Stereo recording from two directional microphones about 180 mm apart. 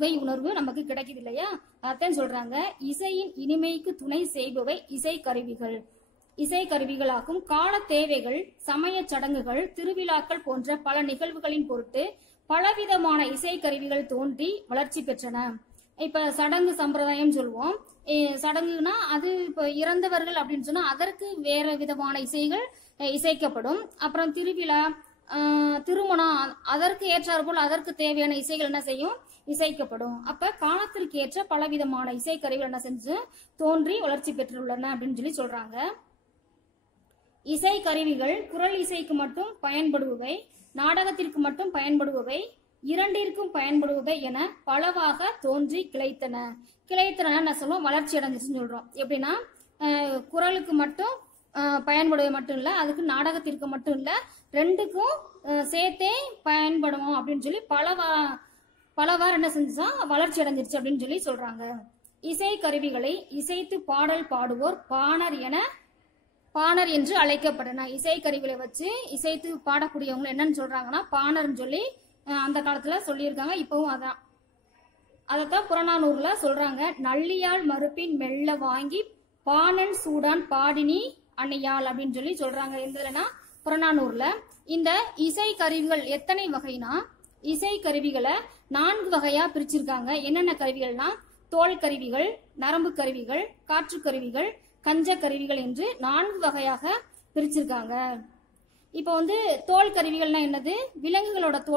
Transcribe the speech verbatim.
சுவை உணர்வு நமக்கு கிடைக்குது இல்லையா, அதான் சொல்றாங்க இசையின் இனிமைக்கு துணை செய்பவை இசை கருவிகள். இசை கருவிகளாகும். கால தேவைகள், சமய சடங்குகள், திருவிழாக்கள் போன்ற பல நிகழ்வுகளின் பொருட்டு பலவிதமான இசை கருவிகள் தோன்றி வளர்ச்சி பெற்றன. இப்ப சடங்கு சம்பிரதாயம் சொல்லுவோம். சடங்குனா அது இப்ப இறந்தவர்கள் அப்படின்னு சொன்னா அதற்கு வேற விதமான இசைகள் இசைக்கப்படும். அப்புறம் திருவிழா, திருமணம், அதற்கு ஏற்றாற்போல் அதற்கு தேவையான இசைகள் என்ன செய்யும், இசைக்கப்படும். அப்ப காலத்திற்கு ஏற்ற பலவிதமான இசை கருவிகள் என்ன செஞ்சு தோன்றி வளர்ச்சி பெற்றுள்ளன அப்படின்னு சொல்லி சொல்றாங்க. இசை கருவிகள் குரல் இசைக்கு மட்டும் பயன்படுபவை, நாடகத்திற்கு மட்டும் பயன்படுபவை, இரண்டிற்கும் பயன்படுவதை என பலவாக தோன்றி கிளைத்தன. கிளைத்தன என்ன சொல்லுவோம், வளர்ச்சி அடைஞ்சிச்சுன்னு சொல்றோம். எப்படின்னா குரலுக்கு மட்டும் பயன்படுவது மட்டும் இல்ல, அதுக்கு நாடகத்திற்கு மட்டும் இல்ல, ரெண்டுக்கும் சேர்த்தே பயன்படுவோம் அப்படின்னு சொல்லி பலவா பலவாறு என்ன செஞ்சா வளர்ச்சி அடைஞ்சிருச்சு அப்படின்னு சொல்லி சொல்றாங்க. இசை கருவிகளை இசைத்து பாடல் பாடுவோர் பாணர் என பாணர் என்று அழைக்கப்பட்டன. இசை கருவிகளை வச்சு இசைத்து பாடக்கூடியவங்க என்னன்னு சொல்றாங்கன்னா பாணர்னு சொல்லி அந்த காலத்துல சொல்லியிருக்காங்க. இப்பவும் அதான் அதத்தான் புறநானூறுல சொல்றாங்க. நள்ளியால் மறுப்பின் மெல்ல வாங்கி பாணன் சூடான் பாடினி அணியாள் அப்படின்னு சொல்லி சொல்றாங்க. எந்தனா புறநானூறுல. இந்த இசை கருவிகள் எத்தனை வகைனா, இசை கருவிகளை நான்கு வகையா பிரிச்சிருக்காங்க. என்னென்ன கருவிகள்னா தோல் கருவிகள், நரம்பு கருவிகள், காற்று கருவிகள், கஞ்ச கருவிகள் என்று நான்கு வகையாக பிரிச்சிருக்காங்க. இப்ப வந்து தோல் கருவிகள்னா என்னது, விலங்குகளோட தோல்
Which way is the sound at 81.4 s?
30° right (ahead or behind).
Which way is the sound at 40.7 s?
30° right (ahead or behind).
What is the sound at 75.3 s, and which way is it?
A woman's voice, 35° right (ahead or behind).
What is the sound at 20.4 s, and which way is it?
A woman's voice, 25° right (ahead or behind).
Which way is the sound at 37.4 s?
30° right (ahead or behind).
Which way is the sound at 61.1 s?
35° right (ahead or behind).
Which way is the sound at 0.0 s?
30° right (ahead or behind).